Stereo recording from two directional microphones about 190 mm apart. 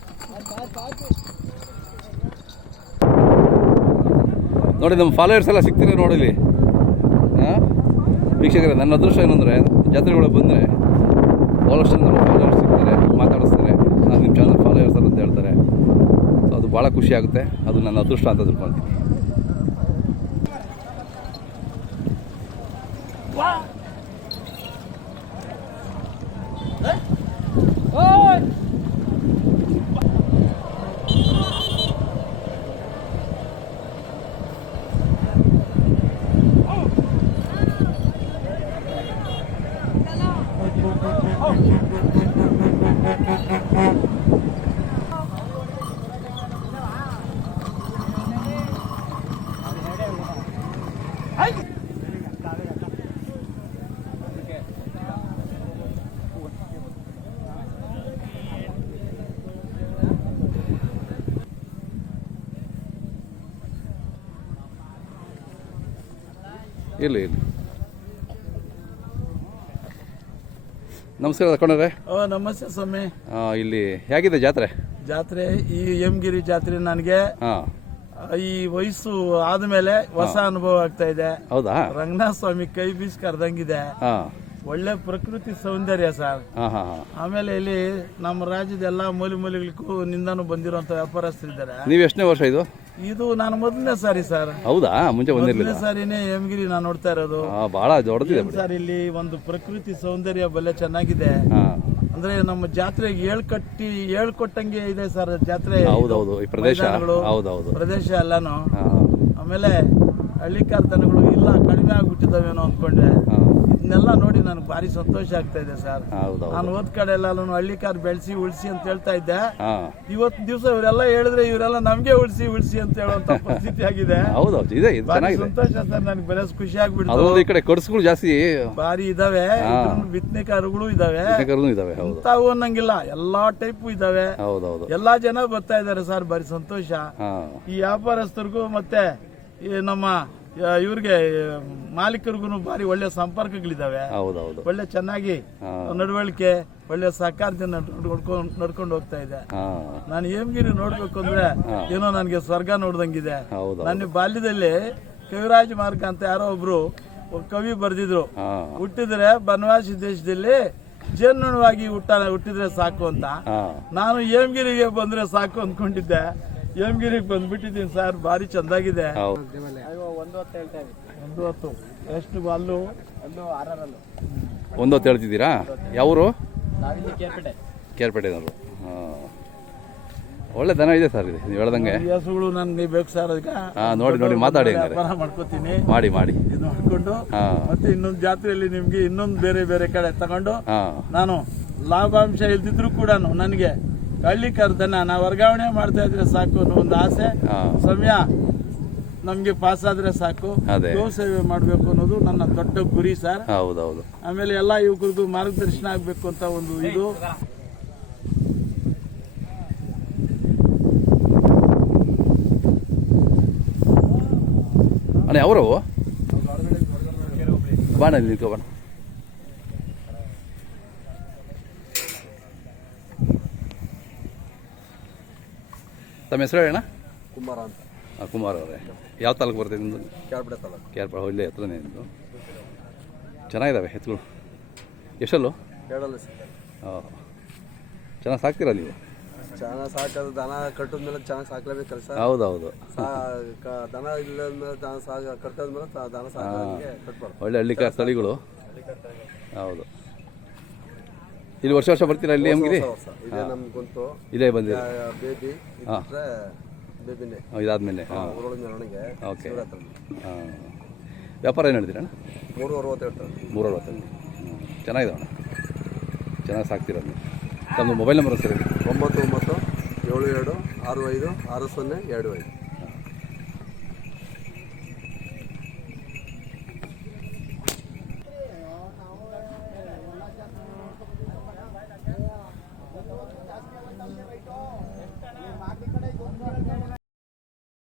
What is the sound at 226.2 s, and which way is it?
Speech, centre (ahead or behind).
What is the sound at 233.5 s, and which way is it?
A man's voice, centre (ahead or behind).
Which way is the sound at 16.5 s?
Centre (ahead or behind).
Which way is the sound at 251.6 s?
Centre (ahead or behind).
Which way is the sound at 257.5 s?
Centre (ahead or behind).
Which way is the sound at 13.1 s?
Centre (ahead or behind).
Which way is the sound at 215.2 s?
5° left (ahead or behind).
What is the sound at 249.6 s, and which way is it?
Speech, centre (ahead or behind).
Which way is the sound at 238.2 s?
Centre (ahead or behind).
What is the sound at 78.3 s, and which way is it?
Speech, 10° left (ahead or behind).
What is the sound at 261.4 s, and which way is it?
Speech, centre (ahead or behind).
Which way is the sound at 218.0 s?
5° left (ahead or behind).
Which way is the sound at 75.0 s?
15° left (ahead or behind).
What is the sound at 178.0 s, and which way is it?
Speech, 5° left (ahead or behind).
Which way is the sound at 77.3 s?
Centre (ahead or behind).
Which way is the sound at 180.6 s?
Centre (ahead or behind).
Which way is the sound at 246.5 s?
Centre (ahead or behind).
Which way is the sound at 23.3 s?
10° right (ahead or behind).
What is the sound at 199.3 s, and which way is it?
A man's voice, 5° left (ahead or behind).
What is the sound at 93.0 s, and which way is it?
Speech, 15° left (ahead or behind).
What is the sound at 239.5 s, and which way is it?
Speech, 15° right (ahead or behind).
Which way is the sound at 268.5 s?
20° left (ahead or behind).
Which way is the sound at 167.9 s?
10° left (ahead or behind).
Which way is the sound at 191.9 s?
10° left (ahead or behind).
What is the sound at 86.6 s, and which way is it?
A man's voice, centre (ahead or behind).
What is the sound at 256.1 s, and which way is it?
A man's voice, 20° right (ahead or behind).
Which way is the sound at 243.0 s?
15° left (ahead or behind).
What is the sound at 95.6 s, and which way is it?
Speech, 15° left (ahead or behind).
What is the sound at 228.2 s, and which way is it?
A man's voice, centre (ahead or behind).